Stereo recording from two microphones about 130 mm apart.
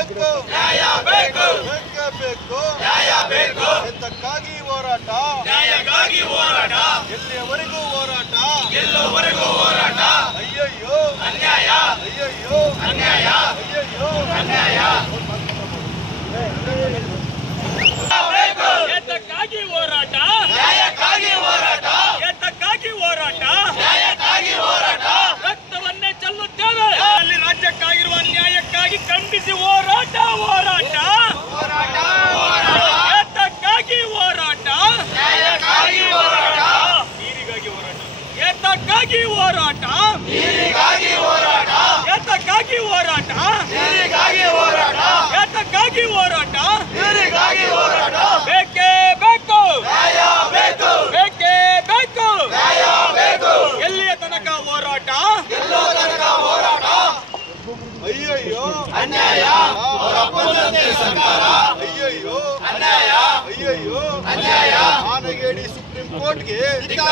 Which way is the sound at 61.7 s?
25° right (ahead or behind).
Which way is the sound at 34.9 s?
5° right (ahead or behind).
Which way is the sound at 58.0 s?
20° right (ahead or behind).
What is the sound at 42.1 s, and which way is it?
Vehicle, 10° right (ahead or behind).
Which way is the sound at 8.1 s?
15° right (ahead or behind).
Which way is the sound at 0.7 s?
10° right (ahead or behind).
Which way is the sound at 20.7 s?
20° right (ahead or behind).